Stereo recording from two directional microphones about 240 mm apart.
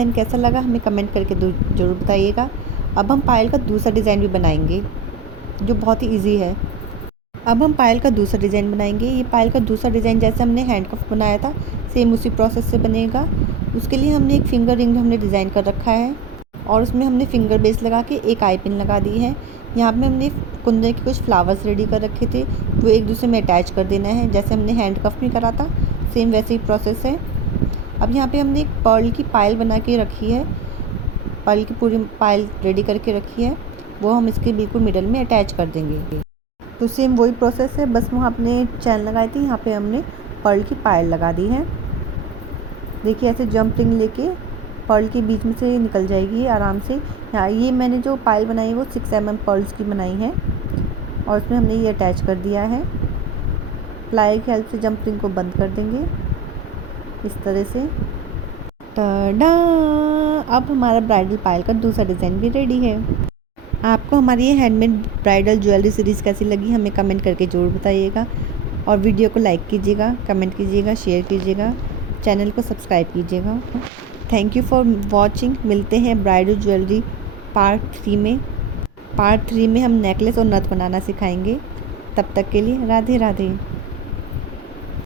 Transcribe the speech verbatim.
Design कैसा लगा हमें कमेंट करके ज़रूर बताइएगा। अब हम पायल का दूसरा डिज़ाइन भी बनाएंगे जो बहुत ही इजी है। अब हम पायल का दूसरा डिज़ाइन बनाएंगे। ये पायल का दूसरा डिज़ाइन जैसे हमने हैंडकफ बनाया था सेम उसी प्रोसेस से बनेगा। उसके लिए हमने एक फिंगर रिंग हमने डिज़ाइन कर रखा है और उसमें हमने फिंगर बेस लगा के एक आई पिन लगा दी है। यहाँ पे हमने कुंदन के कुछ फ्लावर्स रेडी कर रखे थे, वो एक दूसरे में अटैच कर देना है। जैसे हमने हैंडकफ में करा था सेम वैसे ही प्रोसेस है। अब यहाँ पे हमने एक पर्ल की पायल बना के रखी है, पर्ल की पूरी पायल रेडी करके रखी है, वो हम इसके बिल्कुल मिडल में अटैच कर देंगे। तो सेम वही प्रोसेस है, बस वहाँ अपने चैन लगाई थी, यहाँ पे हमने पर्ल की पायल लगा दी है। देखिए ऐसे जंप रिंग लेके पर्ल के बीच में से निकल जाएगी आराम से। यहाँ ये मैंने जो पायल बनाई है वो सिक्स एम एम पर्ल्स की बनाई है और उसमें हमने ये अटैच कर दिया है। प्लाई की हेल्प से जंप रिंग को बंद कर देंगे इस तरह से। टाडा! अब हमारा ब्राइडल पायल का दूसरा डिज़ाइन भी रेडी है। आपको हमारी ये हैंडमेड ब्राइडल ज्वेलरी सीरीज़ कैसी लगी हमें कमेंट करके ज़रूर बताइएगा और वीडियो को लाइक कीजिएगा, कमेंट कीजिएगा, शेयर कीजिएगा, चैनल को सब्सक्राइब कीजिएगा। Thank you for watching. मिलते हैं ब्राइडल ज्वेलरी पार्ट थ्री में। पार्ट थ्री में हम नेकलेस और नथ बनाना सिखाएंगे। तब तक के लिए राधे राधे।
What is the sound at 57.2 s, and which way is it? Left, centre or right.
Child singing, right.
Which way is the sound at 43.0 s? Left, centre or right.
Right.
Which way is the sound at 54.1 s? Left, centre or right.
Right.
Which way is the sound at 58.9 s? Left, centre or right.
Right.